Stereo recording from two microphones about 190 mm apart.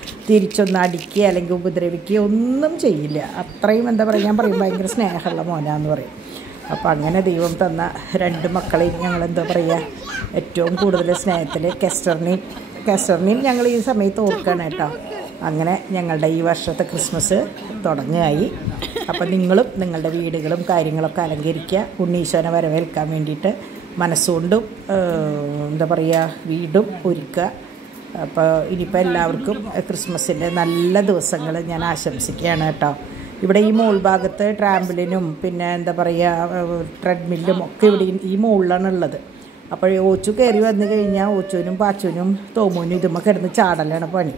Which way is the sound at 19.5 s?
15° right (ahead or behind).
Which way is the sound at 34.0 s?
15° right (ahead or behind).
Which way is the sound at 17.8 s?
20° right (ahead or behind).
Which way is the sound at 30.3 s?
15° right (ahead or behind).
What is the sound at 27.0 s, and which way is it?
A man's voice, 15° right (ahead or behind).